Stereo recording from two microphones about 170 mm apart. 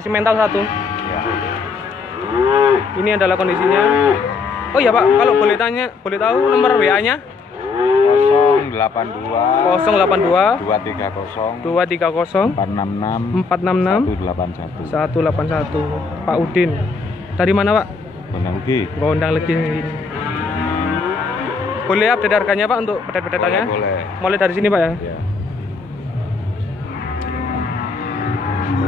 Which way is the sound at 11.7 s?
Centre (ahead or behind).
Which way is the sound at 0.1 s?
15° right (ahead or behind).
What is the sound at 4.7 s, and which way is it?
Speech, 5° right (ahead or behind).